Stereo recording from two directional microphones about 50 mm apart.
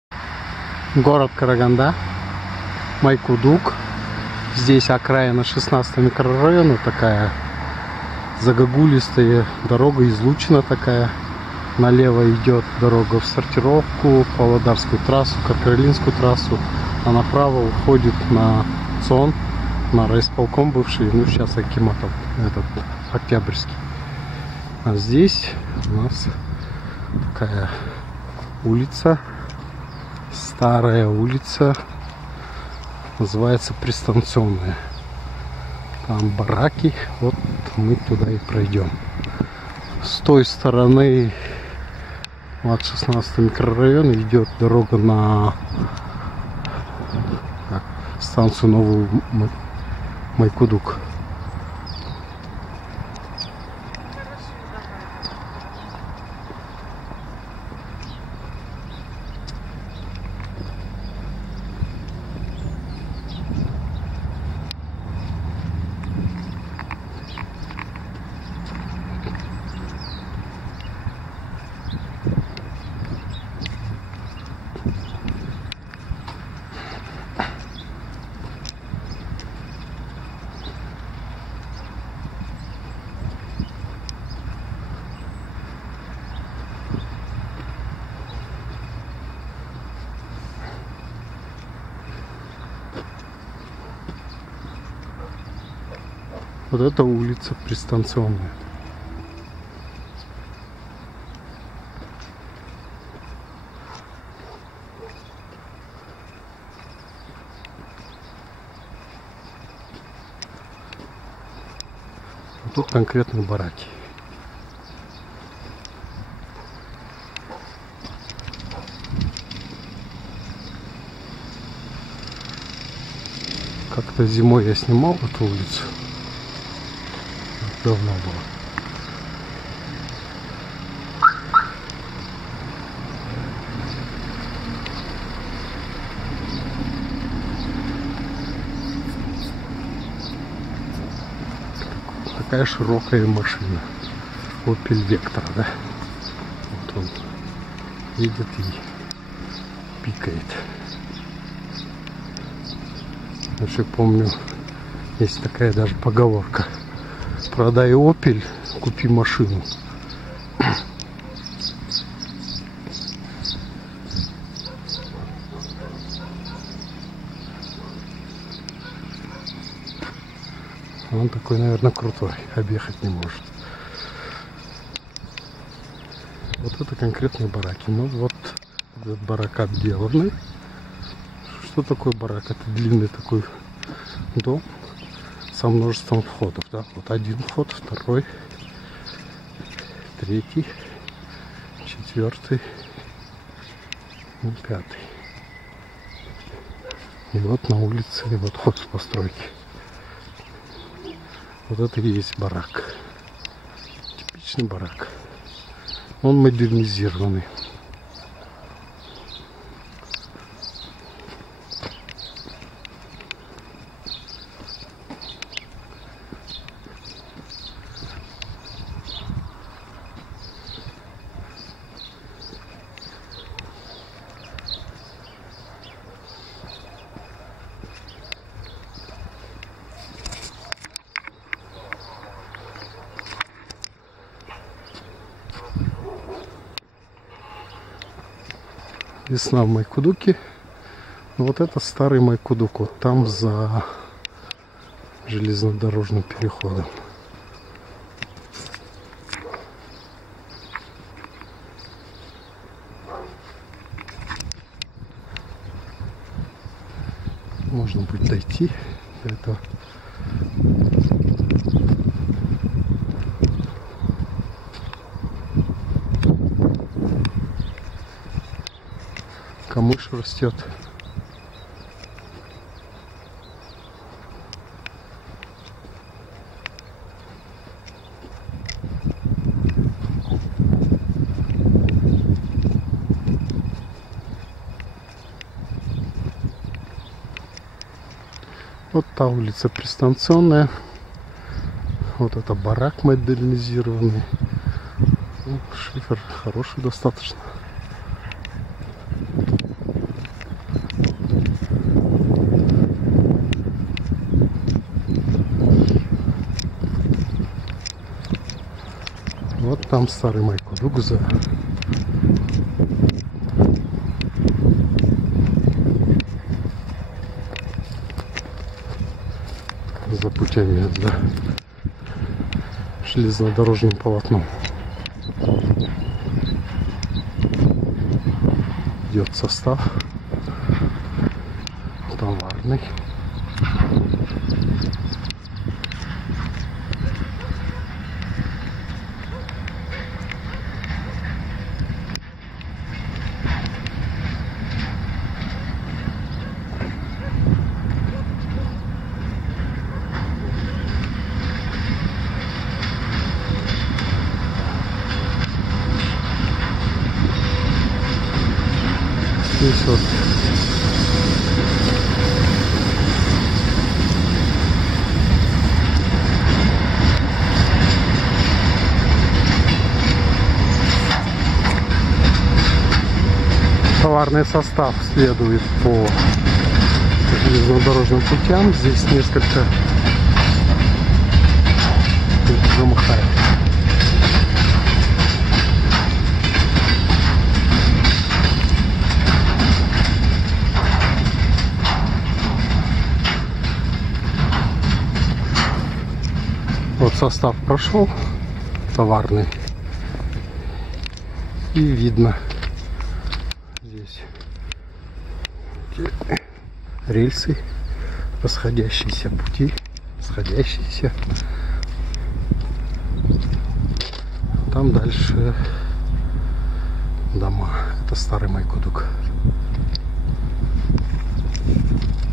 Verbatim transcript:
Город Караганда, Майкудук. Здесь окраина шестнадцатого микрорайона, такая загогулистая дорога, излучина такая. Налево идет дорога в сортировку, Павлодарскую трассу, Каркарелинскую трассу, а направо уходит на ЦОН, на райисполком бывший, ну сейчас акиматов, этот Октябрьский. А здесь у нас такая улица, старая улица, называется Пристанционная. Там бараки, вот мы туда и пройдем. С той стороны от шестнадцатого микрорайона идет дорога на так, станцию Новую Майкудук. Вот это улица Пристанционная. Вот тут конкретно бараки. Как-то зимой я снимал эту улицу. Давно было. Такая широкая машина. Opel Vectra, да? Вот он едет и пикает. Еще помню, есть такая даже поговорка: продай Opel, купи машину. Он такой, наверное, крутой, объехать не может. Вот это конкретные бараки. Ну вот этот барак обделанный. Что такое барак? Это длинный такой дом со множеством входов, да? Вот один вход, второй, третий, четвертый и пятый. И вот на улице и вот вход в постройки. Вот это и есть барак. Типичный барак. Он модернизированный. Весна в Майкудуке. Вот это старый Майкудук. Вот там за железнодорожным переходом. Можно будет дойти до этого. Камыш растет. Вот та улица пристанционная. Вот это барак модернизированный. Ну, шифер хороший достаточно. Вот там старый Майкудук за за путями, за железнодорожным полотном. Идет состав товарный. Здесь вот товарный состав следует по железнодорожным путям. Здесь несколько замахает. Вот состав прошел, товарный, и видно здесь рельсы, расходящиеся пути, сходящиеся. Там дальше дома. Это старый Майкудук.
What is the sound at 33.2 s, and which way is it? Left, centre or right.
Speech, centre.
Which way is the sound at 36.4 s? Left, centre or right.
Centre.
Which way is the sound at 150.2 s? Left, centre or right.
Centre.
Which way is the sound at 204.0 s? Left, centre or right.
Centre.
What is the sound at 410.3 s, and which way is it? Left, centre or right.
Speech, centre.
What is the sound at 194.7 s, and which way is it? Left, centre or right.
Speech, centre.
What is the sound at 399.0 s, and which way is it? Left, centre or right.
Speech, centre.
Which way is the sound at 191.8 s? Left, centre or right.
Centre.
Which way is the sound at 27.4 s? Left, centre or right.
Centre.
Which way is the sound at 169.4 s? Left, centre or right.
Centre.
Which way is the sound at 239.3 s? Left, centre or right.
Centre.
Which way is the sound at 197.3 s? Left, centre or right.
Centre.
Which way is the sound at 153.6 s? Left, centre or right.
Centre.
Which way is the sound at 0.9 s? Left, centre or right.
Centre.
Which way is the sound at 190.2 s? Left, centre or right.
Centre.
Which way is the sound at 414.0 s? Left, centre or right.
Centre.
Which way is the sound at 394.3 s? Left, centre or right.
Centre.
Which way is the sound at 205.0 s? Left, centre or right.
Centre.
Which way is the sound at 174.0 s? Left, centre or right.
Centre.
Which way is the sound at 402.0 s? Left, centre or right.
Centre.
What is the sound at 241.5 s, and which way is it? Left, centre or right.
Speech, centre.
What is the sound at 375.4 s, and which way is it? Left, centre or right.
Vehicle, centre.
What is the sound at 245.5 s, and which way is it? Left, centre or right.
Speech, centre.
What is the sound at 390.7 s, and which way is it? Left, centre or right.
Vehicle, centre.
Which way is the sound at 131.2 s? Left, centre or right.
Centre.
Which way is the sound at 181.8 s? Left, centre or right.
Centre.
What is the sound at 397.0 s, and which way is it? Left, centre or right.
Speech, centre.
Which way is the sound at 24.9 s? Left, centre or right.
Centre.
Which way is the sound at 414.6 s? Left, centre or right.
Centre.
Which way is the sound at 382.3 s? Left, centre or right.
Centre.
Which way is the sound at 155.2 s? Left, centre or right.
Centre.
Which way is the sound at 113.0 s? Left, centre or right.
Centre.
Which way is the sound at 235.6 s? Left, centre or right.
Centre.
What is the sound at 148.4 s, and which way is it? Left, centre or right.
Speech, centre.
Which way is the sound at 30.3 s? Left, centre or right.
Centre.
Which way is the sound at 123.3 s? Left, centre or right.
Centre.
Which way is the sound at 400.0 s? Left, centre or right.
Centre.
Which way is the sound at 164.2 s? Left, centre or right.
Centre.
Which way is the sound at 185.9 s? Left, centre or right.
Centre.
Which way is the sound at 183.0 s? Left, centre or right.
Centre.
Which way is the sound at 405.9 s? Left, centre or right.
Centre.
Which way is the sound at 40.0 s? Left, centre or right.
Centre.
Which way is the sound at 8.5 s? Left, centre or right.
Centre.